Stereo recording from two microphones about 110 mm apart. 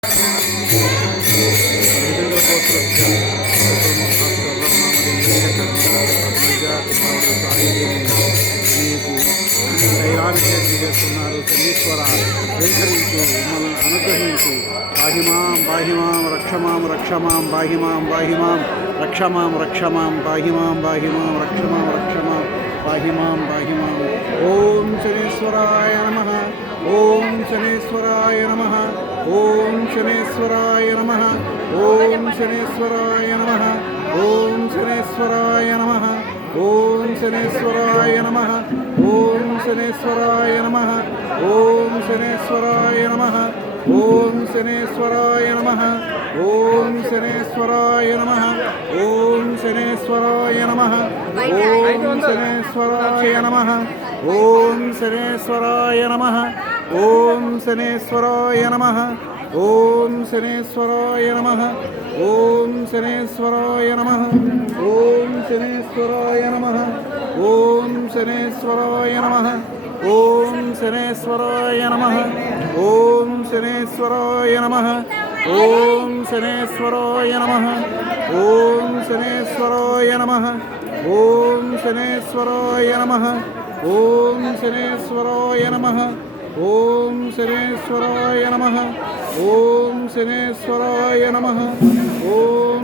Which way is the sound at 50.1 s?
50° right (ahead or behind).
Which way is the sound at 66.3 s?
50° right (ahead or behind).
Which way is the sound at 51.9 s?
40° right (ahead or behind).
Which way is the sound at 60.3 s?
60° right (ahead or behind).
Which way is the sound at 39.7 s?
50° right (ahead or behind).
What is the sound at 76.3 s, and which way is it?
Music, 20° right (ahead or behind).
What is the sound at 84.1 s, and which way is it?
Speech, 50° right (ahead or behind).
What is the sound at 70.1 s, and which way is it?
Music, 35° right (ahead or behind).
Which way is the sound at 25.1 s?
55° right (ahead or behind).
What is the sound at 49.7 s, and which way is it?
Music, 70° right (ahead or behind).